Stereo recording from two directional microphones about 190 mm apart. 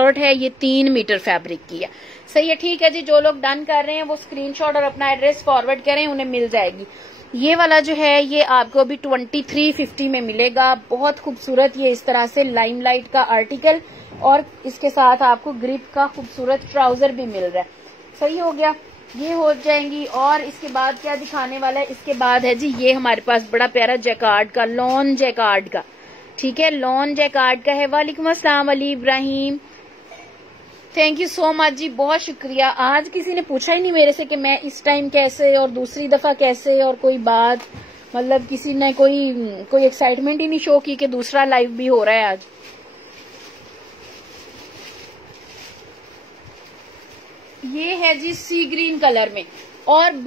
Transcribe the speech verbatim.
Shirt है, ये तीन मीटर फैब्रिक की है। सही है, ठीक है जी। जो लोग डन कर रहे हैं वो स्क्रीनशॉट और अपना एड्रेस फॉरवर्ड करें, उन्हें मिल जाएगी। ये वाला जो है ये आपको अभी ट्वेंटी थ्री फिफ्टी में मिलेगा। बहुत खूबसूरत ये इस तरह से लाइमलाइट का आर्टिकल, और इसके साथ आपको ग्रिप का खूबसूरत ट्राउजर भी मिल रहा है। सही हो गया, ये हो जाएंगी। और इसके बाद क्या दिखाने वाला है, इसके बाद है जी ये हमारे पास बड़ा प्यारा जैकार्ड का, लॉन जैकार्ड का, ठीक है, लॉन जैकार्ड का है। वालेकुम अस्सलाम Ali Ibrahim, thank you so much जी, बहुत शुक्रिया। आज किसी ने पूछा ही नहीं मेरे से कि मैं इस टाइम कैसे और दूसरी दफा कैसे, और कोई बात, मतलब किसी ने कोई कोई एक्साइटमेंट ही नहीं शो की कि दूसरा लाइव भी हो रहा है आज। ये है जी सी ग्रीन कलर में, और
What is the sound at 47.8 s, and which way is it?
A woman's voice, 15° right (ahead or behind).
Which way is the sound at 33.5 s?
15° right (ahead or behind).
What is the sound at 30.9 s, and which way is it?
Speech, centre (ahead or behind).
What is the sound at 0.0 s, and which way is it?
A woman's voice, 10° right (ahead or behind).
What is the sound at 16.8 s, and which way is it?
A woman's voice, 5° right (ahead or behind).